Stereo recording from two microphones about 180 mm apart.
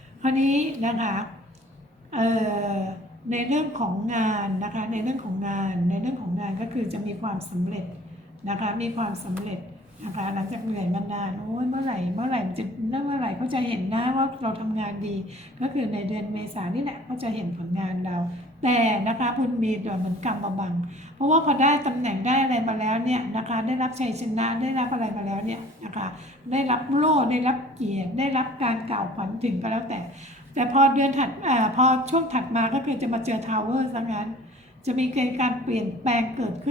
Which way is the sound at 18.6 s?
40° right (ahead or behind).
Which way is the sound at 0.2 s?
40° right (ahead or behind).